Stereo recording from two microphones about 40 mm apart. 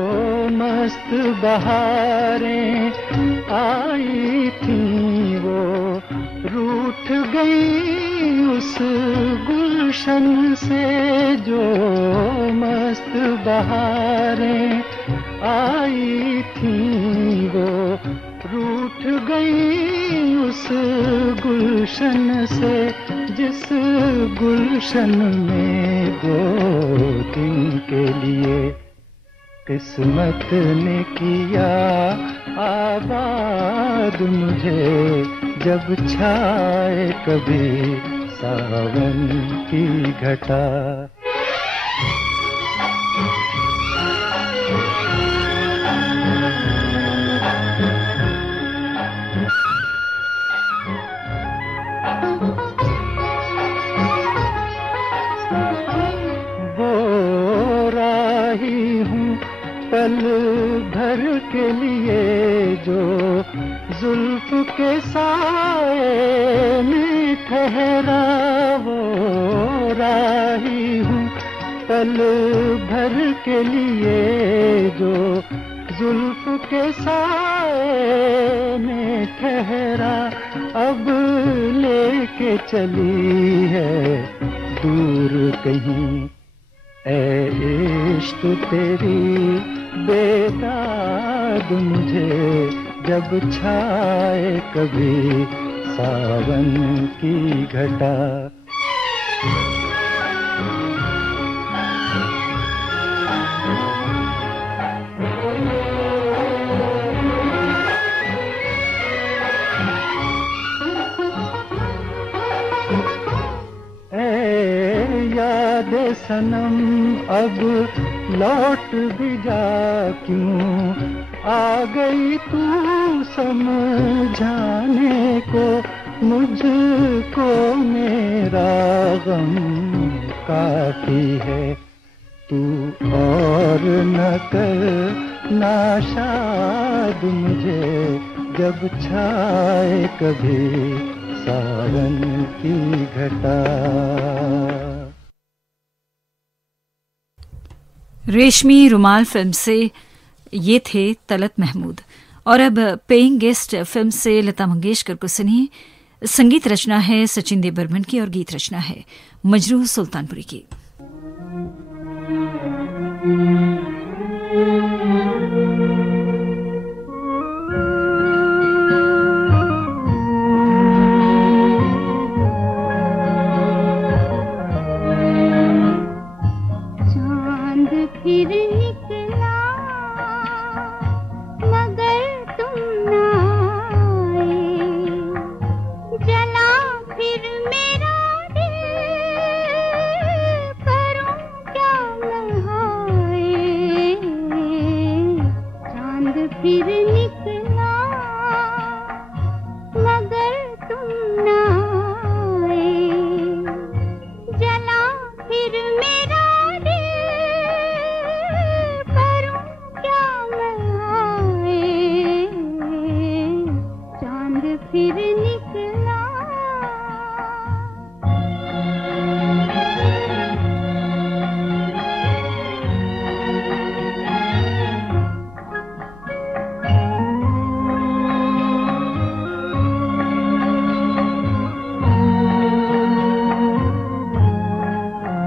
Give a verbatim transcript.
ओ मस्त बहारें आई थी वो रूठ गई उस गुलशन से, जो मस्त बहारें आई थी वो रूठ गई उस गुलशन से, जिस गुलशन में दो दिन के लिए किस्मत ने किया आबाद मुझे, जब छाए कभी सावन की घटा। पल भर के लिए जो जुल्फ के साए में ठहरा, वो राही हूँ पल भर के लिए जो जुल्फ के साए में ठहरा, अब लेके चली है दूर कहीं ऐ इश्क तेरी बेदाद मुझे, जब छाए कभी सावन की घटा। याद सनम अब लौट भी जा, क्यों आ गई तू समझाने को मुझको, मेरा गम काफी है तू और न कर नाशाद मुझे, जब छाए कभी सावन की घटा। रेशमी रुमाल फिल्म से ये थे तलत महमूद। और अब पेइंग गेस्ट फिल्म से लता मंगेशकर को सुनिए। संगीत रचना है सचिन देव बर्मन की और गीत रचना है मजरूह सुल्तानपुरी की।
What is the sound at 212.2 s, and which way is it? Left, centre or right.
Music of bollywood, centre.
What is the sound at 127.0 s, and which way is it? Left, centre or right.
Music, left.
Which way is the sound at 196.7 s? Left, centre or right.
Centre.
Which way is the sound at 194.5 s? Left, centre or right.
Centre.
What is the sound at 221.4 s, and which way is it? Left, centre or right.
Music, centre.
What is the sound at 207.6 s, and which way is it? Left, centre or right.
Music, centre.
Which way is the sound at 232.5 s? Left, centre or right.
Centre.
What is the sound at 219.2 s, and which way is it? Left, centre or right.
Music, centre.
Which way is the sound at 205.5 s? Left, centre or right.
Centre.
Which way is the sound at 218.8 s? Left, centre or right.
Centre.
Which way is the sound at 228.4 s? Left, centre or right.
Centre.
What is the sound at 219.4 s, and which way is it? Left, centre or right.
Music, centre.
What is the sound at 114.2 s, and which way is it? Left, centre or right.
Music, centre.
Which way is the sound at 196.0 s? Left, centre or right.
Centre.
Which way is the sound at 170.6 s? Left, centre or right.
Centre.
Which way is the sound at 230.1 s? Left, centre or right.
Centre.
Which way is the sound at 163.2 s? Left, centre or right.
Centre.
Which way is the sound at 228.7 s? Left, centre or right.
Centre.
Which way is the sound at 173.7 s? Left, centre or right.
Centre.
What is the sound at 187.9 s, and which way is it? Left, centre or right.
Music, centre.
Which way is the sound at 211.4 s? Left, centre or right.
Centre.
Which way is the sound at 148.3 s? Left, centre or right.
Centre.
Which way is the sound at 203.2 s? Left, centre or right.
Centre.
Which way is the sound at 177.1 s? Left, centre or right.
Centre.